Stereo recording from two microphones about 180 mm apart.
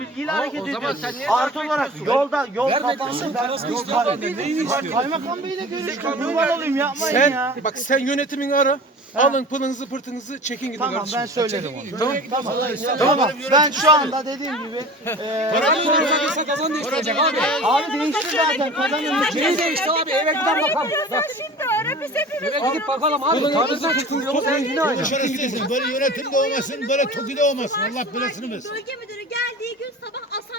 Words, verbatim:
bilgiyle hareket ediyoruz. Artı olarak yolda yol kapandı. Kaymakam Bey'le görüştüm. Kurban olayım yapmayın sen, ya. Bak sen yönetimini ara. Ha. Alın pılınızı pırtınızı çekin gidin. Tamam kardeşim. Ben söylerim onu. Tamam. Tamam. Tamam. Tamam. Ben şu anda dediğim gibi Paranın kazan değiştirecek abi. Abi değişti zaten. Kazanın neyi değişti abi? Eve giden bakalım. Şimdi ara biz hepimiz. Eve gidip bakalım abi. Pılınızı pırtınızı yine aynı. Böyle yönetimde olmasın, böyle TOKİ'de olmasın. Allah belasını versin. Bölge müdürü geldiği gün sabah asansör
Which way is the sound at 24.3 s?
45° left (ahead or behind).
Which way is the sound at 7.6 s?
45° left (ahead or behind).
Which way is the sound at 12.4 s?
55° right (ahead or behind).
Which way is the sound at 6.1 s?
10° right (ahead or behind).